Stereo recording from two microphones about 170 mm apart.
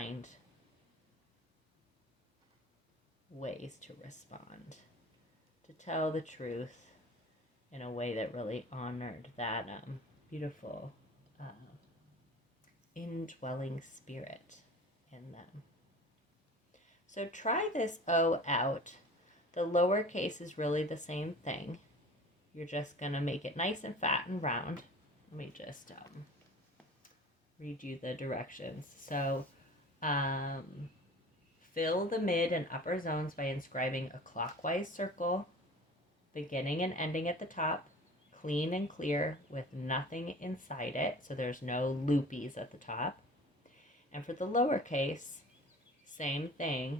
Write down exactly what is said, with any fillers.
find ways to respond, to tell the truth in a way that really honored that um, beautiful uh, indwelling spirit in them. So try this O out. The lowercase is really the same thing. You're just going to make it nice and fat and round. Let me just um, read you the directions. So um, fill the mid and upper zones by inscribing a clockwise circle, beginning and ending at the top, clean and clear with nothing inside it, so there's no loopies at the top. And for the lowercase, same thing,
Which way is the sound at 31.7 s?
55° left (ahead or behind).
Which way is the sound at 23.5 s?
45° left (ahead or behind).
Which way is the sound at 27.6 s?
50° left (ahead or behind).